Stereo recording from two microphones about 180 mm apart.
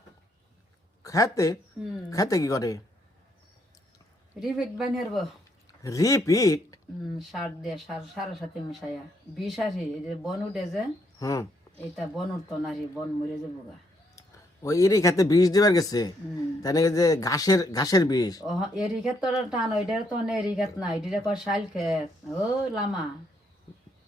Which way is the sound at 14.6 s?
20° left (ahead or behind).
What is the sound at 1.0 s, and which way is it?
A woman's voice, 20° left (ahead or behind).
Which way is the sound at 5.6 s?
20° left (ahead or behind).